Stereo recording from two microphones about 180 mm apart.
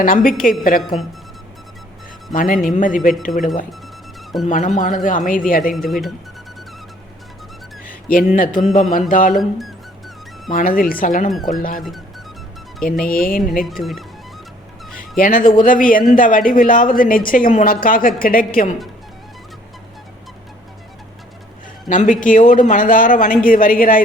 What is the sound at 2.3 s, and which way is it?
Speech, 45° left (ahead or behind).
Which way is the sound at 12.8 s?
55° left (ahead or behind).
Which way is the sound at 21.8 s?
45° left (ahead or behind).